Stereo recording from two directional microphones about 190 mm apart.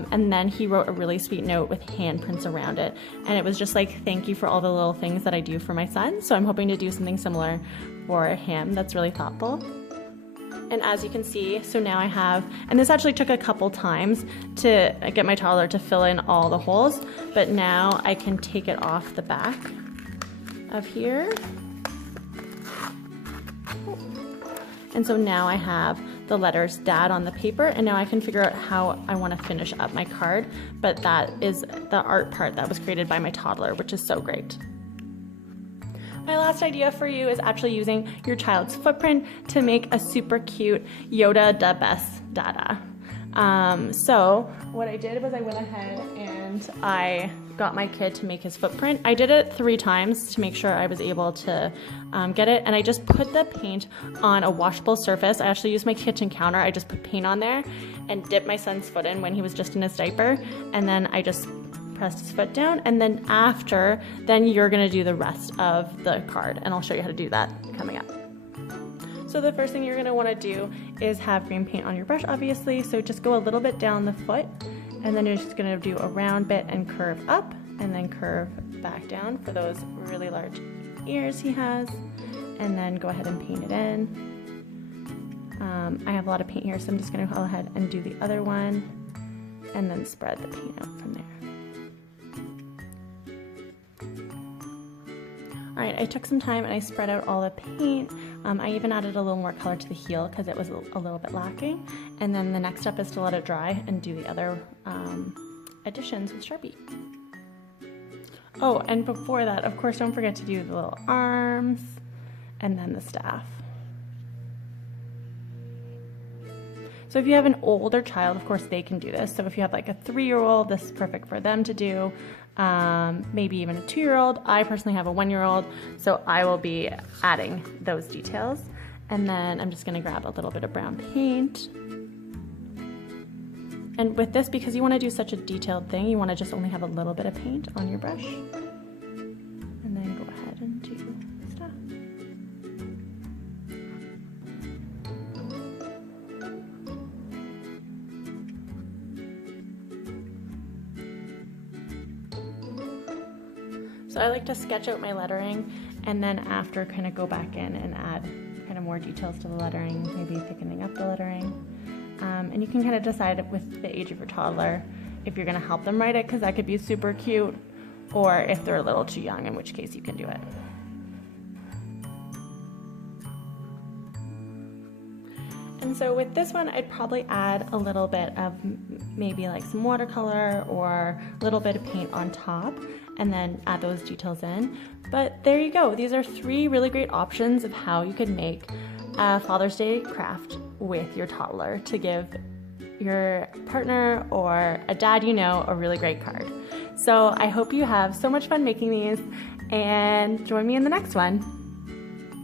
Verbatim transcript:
And then he wrote a really sweet note with handprints around it. And it was just like, thank you for all the little things that I do for my son. So I'm hoping to do something similar for him that's really thoughtful. And as you can see, so now I have, and this actually took a couple times to get my toddler to fill in all the holes, but now I can take it off the back of here. And so now I have the letters Dad on the paper, and now I can figure out how I want to finish up my card, but that is the art part that was created by my toddler, which is so great. My last idea for you is actually using your child's footprint to make a super cute Yoda da best dada. Um, so what I did was I went ahead and I got my kid to make his footprint. I did it three times to make sure I was able to um, get it, and I just put the paint on a washable surface. I actually used my kitchen counter. I just put paint on there and dipped my son's foot in when he was just in his diaper, and then I just pressed his foot down, and then after, then you're gonna do the rest of the card, and I'll show you how to do that coming up. So the first thing you're gonna wanna do is have green paint on your brush, obviously, so just go a little bit down the foot, and then you're just gonna do a round bit and curve up, and then curve back down for those really large ears he has, and then go ahead and paint it in. Um, I have a lot of paint here, so I'm just gonna go ahead and do the other one, and then spread the paint out from there. All right, I took some time and I spread out all the paint. Um, I even added a little more color to the heel because it was a little bit lacking. And then the next step is to let it dry and do the other um, additions with Sharpie. Oh, and before that, of course, don't forget to do the little arms and then the staff. So if you have an older child, of course, they can do this. So if you have like a three-year-old, this is perfect for them to do. Um, maybe even a two-year-old. I personally have a one-year-old, so I will be adding those details. And then I'm just gonna grab a little bit of brown paint. And with this, because you wanna do such a detailed thing, you wanna just only have a little bit of paint on your brush. And then go ahead and do stuff. So I like to sketch out my lettering and then after kind of go back in and add kind of more details to the lettering, maybe thickening up the lettering. Um, and you can kind of decide with the age of your toddler if you're going to help them write it, because that could be super cute, or if they're a little too young, in which case you can do it. And so with this one, I'd probably add a little bit of maybe like some watercolor or a little bit of paint on top and then add those details in. But there you go. These are three really great options of how you could make a Father's Day craft with your toddler to give your partner or a dad you know a really great card. So I hope you have so much fun making these and join me in the next one.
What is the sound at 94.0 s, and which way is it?
Music, centre (ahead or behind).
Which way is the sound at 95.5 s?
20° left (ahead or behind).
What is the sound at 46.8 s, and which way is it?
A woman's voice, 5° right (ahead or behind).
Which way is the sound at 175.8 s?
35° left (ahead or behind).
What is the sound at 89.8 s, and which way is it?
A woman's voice, 45° left (ahead or behind).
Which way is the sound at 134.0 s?
30° left (ahead or behind).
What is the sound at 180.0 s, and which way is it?
Speech, 35° left (ahead or behind).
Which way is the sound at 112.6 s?
35° left (ahead or behind).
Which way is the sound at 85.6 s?
40° left (ahead or behind).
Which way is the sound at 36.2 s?
25° left (ahead or behind).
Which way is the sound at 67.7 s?
15° left (ahead or behind).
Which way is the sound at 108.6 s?
30° left (ahead or behind).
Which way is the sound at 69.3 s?
35° left (ahead or behind).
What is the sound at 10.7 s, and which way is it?
A woman's voice, 25° left (ahead or behind).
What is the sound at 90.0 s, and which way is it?
Speech, 45° left (ahead or behind).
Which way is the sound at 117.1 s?
35° left (ahead or behind).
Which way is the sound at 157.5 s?
40° left (ahead or behind).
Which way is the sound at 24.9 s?
25° left (ahead or behind).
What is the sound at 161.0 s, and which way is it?
A woman's voice, 40° left (ahead or behind).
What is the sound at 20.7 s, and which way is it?
Speech, 25° left (ahead or behind).